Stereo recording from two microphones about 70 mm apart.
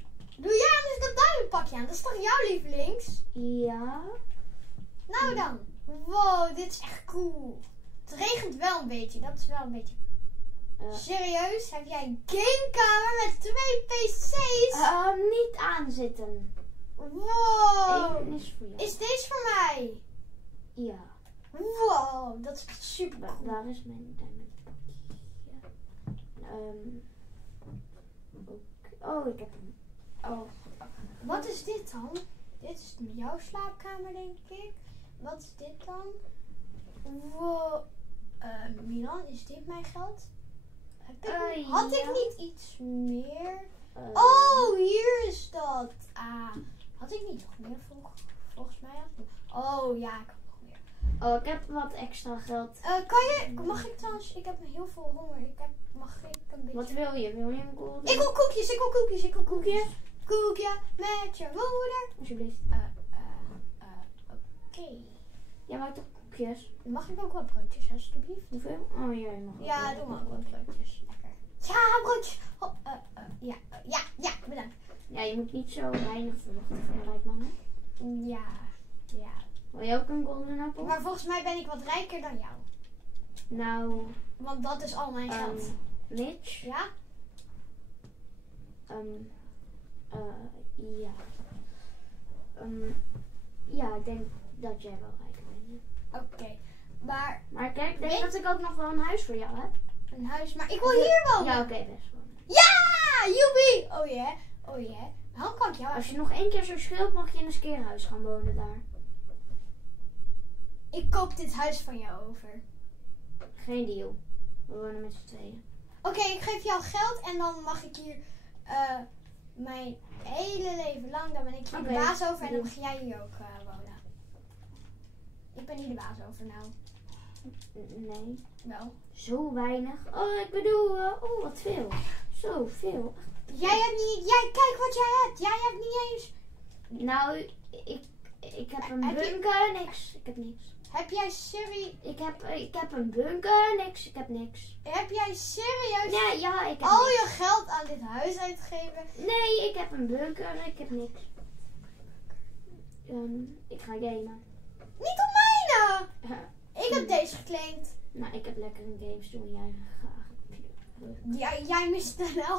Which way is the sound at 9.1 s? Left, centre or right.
Left.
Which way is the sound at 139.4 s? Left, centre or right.
Left.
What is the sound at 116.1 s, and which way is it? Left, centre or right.
A child's voice, left.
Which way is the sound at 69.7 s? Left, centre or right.
Left.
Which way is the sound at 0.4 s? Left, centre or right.
Left.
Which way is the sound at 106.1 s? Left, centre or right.
Left.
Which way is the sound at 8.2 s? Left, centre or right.
Left.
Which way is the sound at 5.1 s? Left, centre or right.
Left.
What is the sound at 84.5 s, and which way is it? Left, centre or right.
Speech, left.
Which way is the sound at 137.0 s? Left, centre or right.
Left.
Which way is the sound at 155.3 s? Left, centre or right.
Left.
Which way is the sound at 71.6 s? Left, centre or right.
Left.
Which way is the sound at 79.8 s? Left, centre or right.
Left.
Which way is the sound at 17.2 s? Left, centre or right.
Left.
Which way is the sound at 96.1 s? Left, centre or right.
Left.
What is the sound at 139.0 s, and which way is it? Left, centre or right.
A child's voice, left.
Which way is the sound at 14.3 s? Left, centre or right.
Left.